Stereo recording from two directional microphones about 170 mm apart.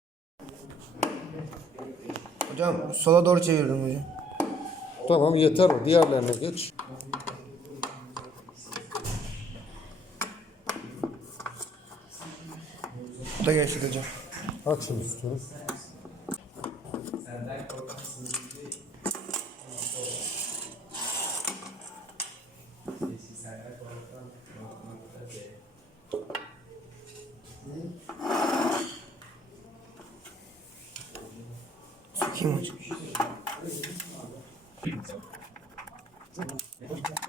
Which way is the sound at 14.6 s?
15° left (ahead or behind).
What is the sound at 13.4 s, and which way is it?
Speech, 15° right (ahead or behind).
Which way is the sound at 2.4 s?
10° right (ahead or behind).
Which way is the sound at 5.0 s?
35° left (ahead or behind).